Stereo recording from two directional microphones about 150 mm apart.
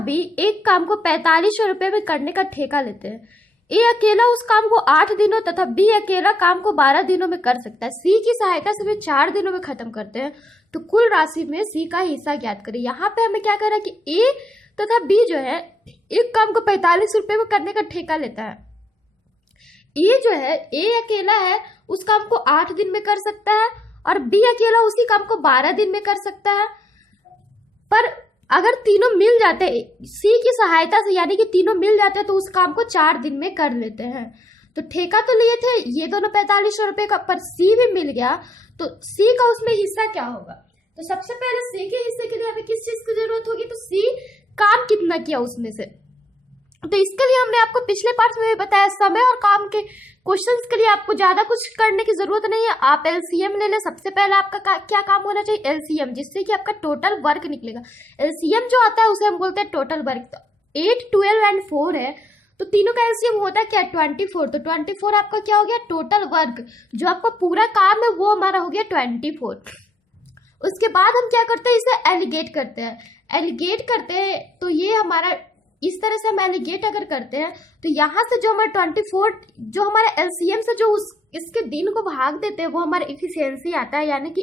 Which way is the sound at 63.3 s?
10° left (ahead or behind).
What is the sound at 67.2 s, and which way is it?
A woman's voice, 10° left (ahead or behind).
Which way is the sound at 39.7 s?
Centre (ahead or behind).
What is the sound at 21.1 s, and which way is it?
A woman's voice, 30° left (ahead or behind).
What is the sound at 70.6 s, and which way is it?
A child's voice, 20° left (ahead or behind).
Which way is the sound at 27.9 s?
5° right (ahead or behind).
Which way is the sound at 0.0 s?
10° left (ahead or behind).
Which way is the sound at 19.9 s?
10° left (ahead or behind).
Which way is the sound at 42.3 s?
15° right (ahead or behind).